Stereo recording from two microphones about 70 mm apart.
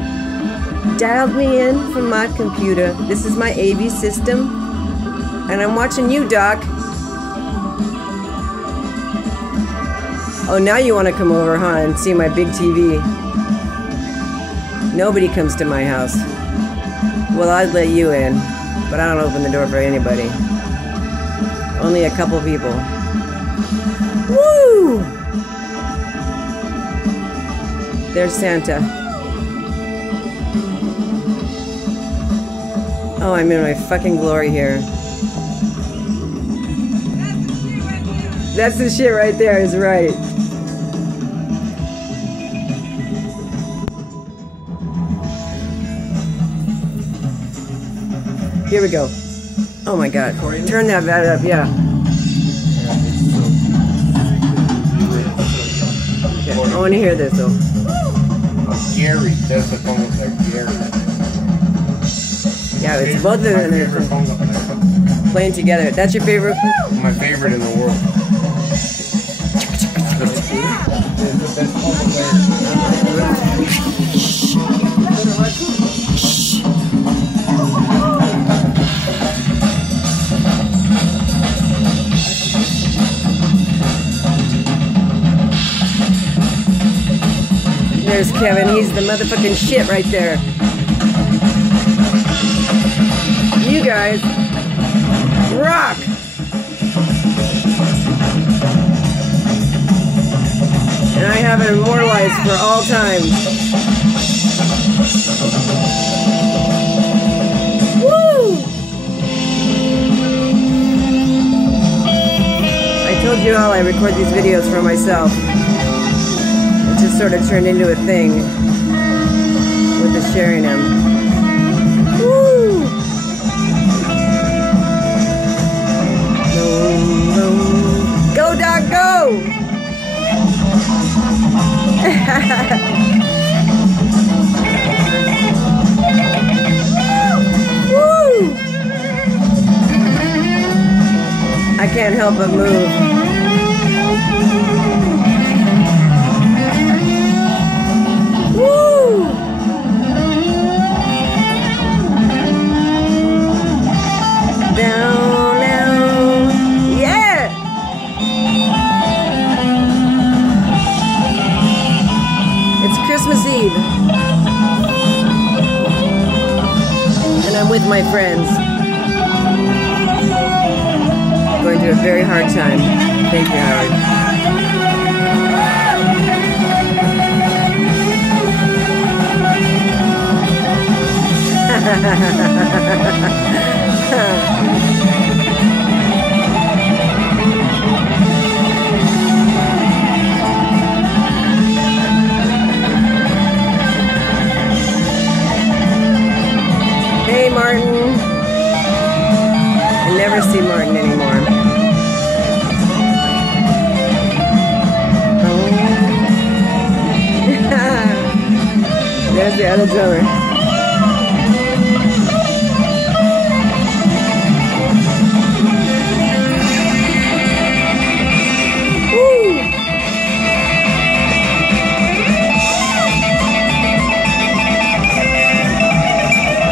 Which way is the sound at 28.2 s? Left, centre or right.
Centre.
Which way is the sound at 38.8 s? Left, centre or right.
Centre.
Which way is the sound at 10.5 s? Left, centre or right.
Centre.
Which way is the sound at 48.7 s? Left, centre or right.
Left.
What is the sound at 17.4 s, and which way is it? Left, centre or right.
Speech, centre.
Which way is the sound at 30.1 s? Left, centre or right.
Centre.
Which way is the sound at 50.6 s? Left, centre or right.
Centre.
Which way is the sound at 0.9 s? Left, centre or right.
Centre.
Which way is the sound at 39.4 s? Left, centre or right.
Right.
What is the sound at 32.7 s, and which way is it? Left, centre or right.
Speech, centre.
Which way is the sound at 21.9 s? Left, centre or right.
Centre.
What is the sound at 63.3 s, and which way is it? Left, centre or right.
Speech, centre.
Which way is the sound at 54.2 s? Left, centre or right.
Centre.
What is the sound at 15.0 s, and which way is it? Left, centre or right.
Speech, centre.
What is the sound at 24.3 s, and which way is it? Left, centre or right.
Music, centre.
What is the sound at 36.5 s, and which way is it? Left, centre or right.
Music, centre.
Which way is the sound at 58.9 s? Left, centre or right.
Left.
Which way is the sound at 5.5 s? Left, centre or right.
Centre.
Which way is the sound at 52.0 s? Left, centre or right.
Left.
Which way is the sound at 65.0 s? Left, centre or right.
Centre.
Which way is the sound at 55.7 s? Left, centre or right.
Left.